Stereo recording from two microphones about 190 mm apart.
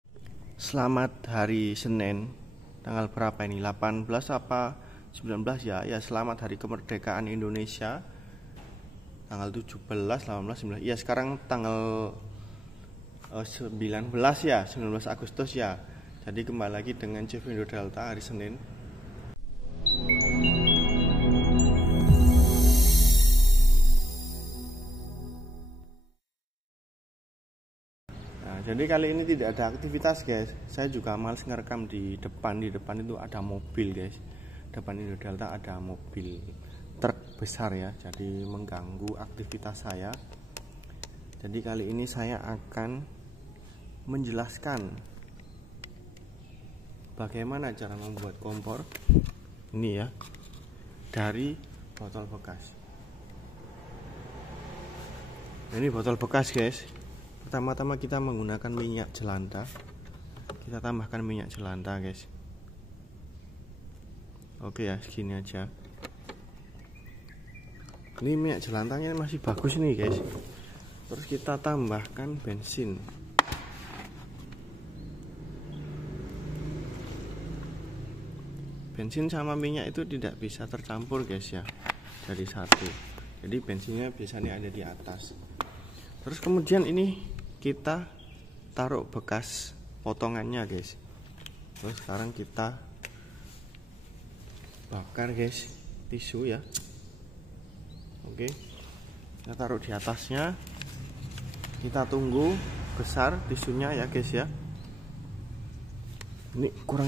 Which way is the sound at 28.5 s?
10° right (ahead or behind).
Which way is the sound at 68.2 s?
20° left (ahead or behind).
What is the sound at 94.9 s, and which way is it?
A man's voice, 45° right (ahead or behind).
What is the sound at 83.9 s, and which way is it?
Speech, 35° right (ahead or behind).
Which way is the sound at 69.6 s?
10° right (ahead or behind).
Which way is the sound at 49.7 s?
10° left (ahead or behind).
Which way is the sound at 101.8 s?
20° right (ahead or behind).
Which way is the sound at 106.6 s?
20° right (ahead or behind).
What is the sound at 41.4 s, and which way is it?
Speech, 15° right (ahead or behind).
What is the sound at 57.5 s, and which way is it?
A man's voice, 20° left (ahead or behind).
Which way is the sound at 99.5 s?
20° right (ahead or behind).